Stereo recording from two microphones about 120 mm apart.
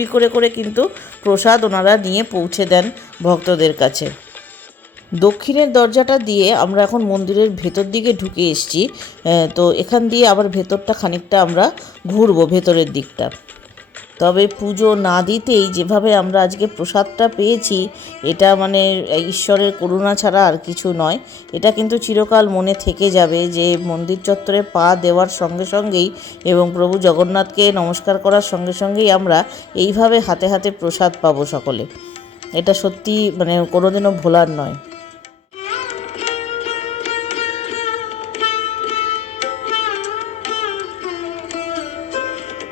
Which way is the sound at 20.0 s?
20° left (ahead or behind).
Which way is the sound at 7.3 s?
35° left (ahead or behind).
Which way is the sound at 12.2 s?
30° left (ahead or behind).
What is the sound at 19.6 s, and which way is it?
Speech, 35° left (ahead or behind).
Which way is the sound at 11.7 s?
15° left (ahead or behind).